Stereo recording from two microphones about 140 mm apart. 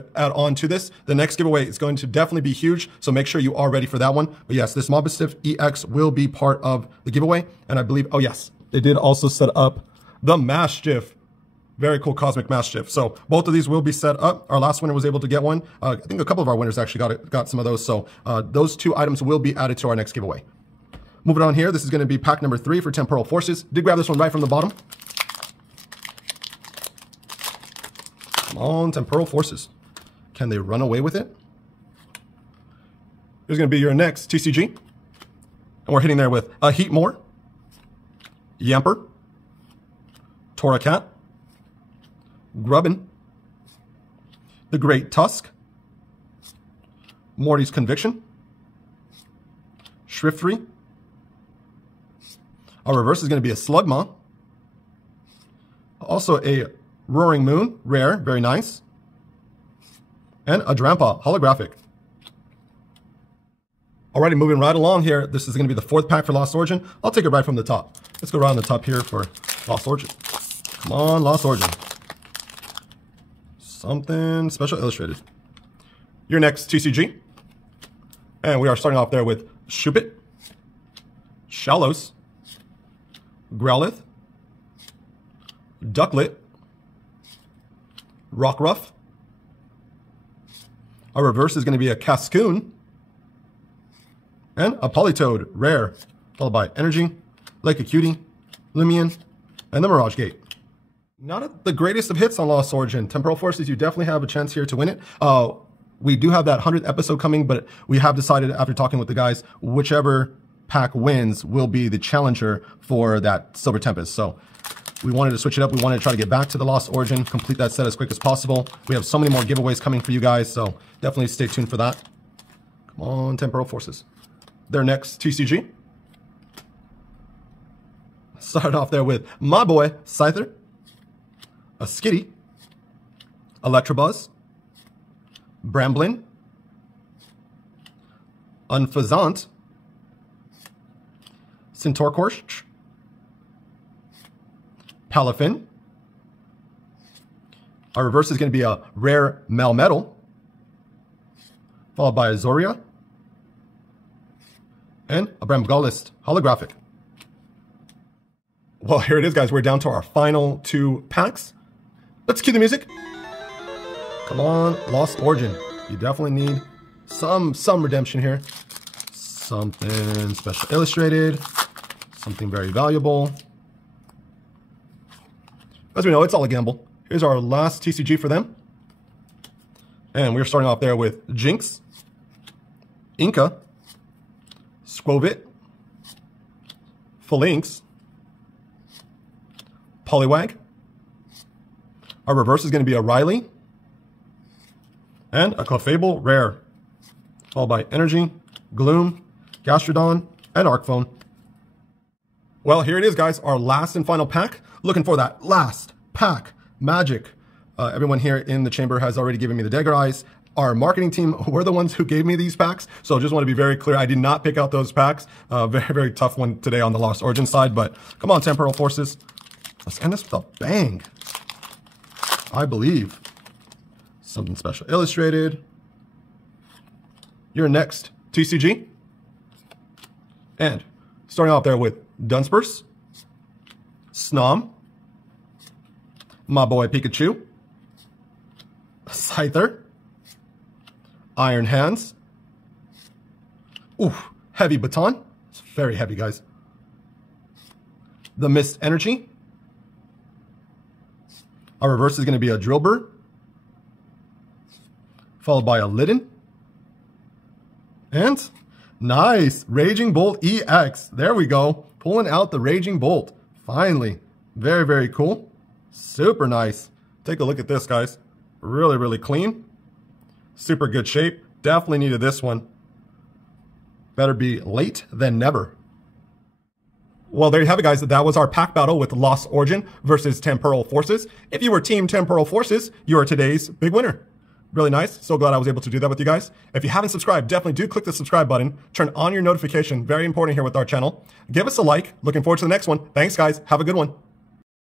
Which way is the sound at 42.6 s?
5° left (ahead or behind).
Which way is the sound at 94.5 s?
5° left (ahead or behind).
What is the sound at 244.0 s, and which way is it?
Speech, 10° left (ahead or behind).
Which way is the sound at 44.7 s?
10° left (ahead or behind).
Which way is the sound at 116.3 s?
5° left (ahead or behind).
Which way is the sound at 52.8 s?
5° left (ahead or behind).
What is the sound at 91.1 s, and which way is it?
Speech, 5° left (ahead or behind).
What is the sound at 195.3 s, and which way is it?
Speech, 10° left (ahead or behind).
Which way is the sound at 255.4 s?
10° left (ahead or behind).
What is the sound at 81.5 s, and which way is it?
A man's voice, 5° left (ahead or behind).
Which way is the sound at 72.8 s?
25° left (ahead or behind).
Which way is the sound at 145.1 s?
10° left (ahead or behind).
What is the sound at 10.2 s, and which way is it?
Speech, centre (ahead or behind).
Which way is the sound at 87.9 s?
5° left (ahead or behind).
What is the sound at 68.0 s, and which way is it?
Speech, 5° left (ahead or behind).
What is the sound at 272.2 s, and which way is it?
Speech, 5° left (ahead or behind).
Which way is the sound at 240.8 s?
10° left (ahead or behind).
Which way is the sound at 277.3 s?
5° left (ahead or behind).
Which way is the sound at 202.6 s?
5° left (ahead or behind).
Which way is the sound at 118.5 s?
15° left (ahead or behind).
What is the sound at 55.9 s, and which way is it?
Speech, 5° left (ahead or behind).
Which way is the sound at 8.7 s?
30° left (ahead or behind).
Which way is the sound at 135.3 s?
5° left (ahead or behind).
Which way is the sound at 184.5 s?
5° left (ahead or behind).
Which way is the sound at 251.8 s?
10° left (ahead or behind).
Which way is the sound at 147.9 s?
5° left (ahead or behind).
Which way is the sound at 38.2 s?
5° left (ahead or behind).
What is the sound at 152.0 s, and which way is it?
Speech, 10° left (ahead or behind).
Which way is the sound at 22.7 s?
Centre (ahead or behind).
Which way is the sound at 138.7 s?
10° left (ahead or behind).